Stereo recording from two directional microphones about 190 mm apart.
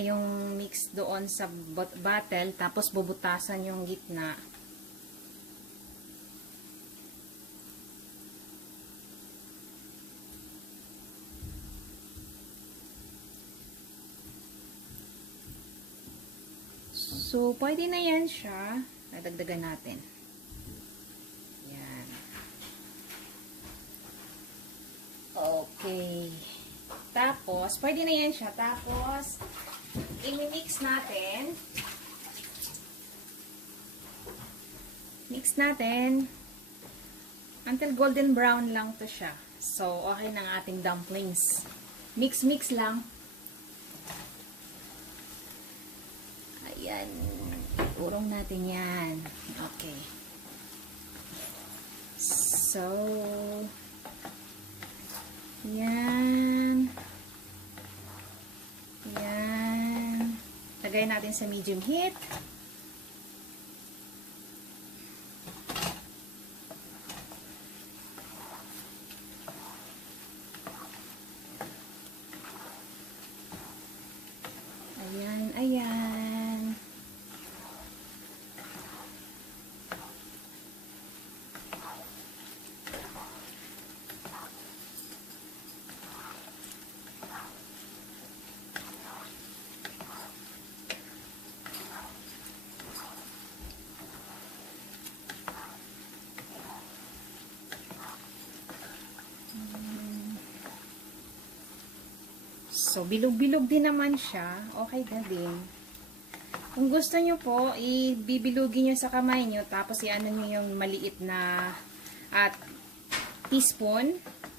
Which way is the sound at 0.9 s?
60° right (ahead or behind).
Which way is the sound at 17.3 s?
55° right (ahead or behind).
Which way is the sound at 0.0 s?
60° right (ahead or behind).